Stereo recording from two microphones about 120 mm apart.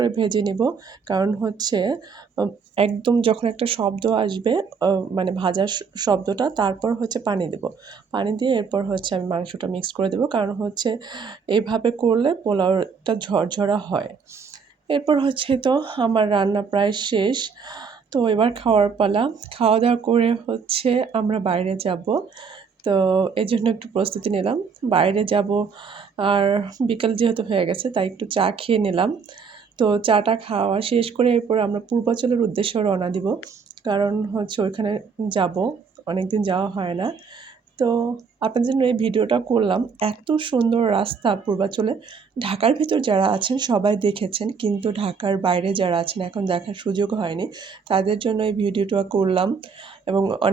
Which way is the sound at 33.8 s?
40° right (ahead or behind).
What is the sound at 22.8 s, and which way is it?
Speech, 40° right (ahead or behind).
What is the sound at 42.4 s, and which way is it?
Speech, 55° right (ahead or behind).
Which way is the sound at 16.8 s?
40° right (ahead or behind).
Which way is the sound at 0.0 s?
40° right (ahead or behind).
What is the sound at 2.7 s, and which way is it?
A woman's voice, 50° right (ahead or behind).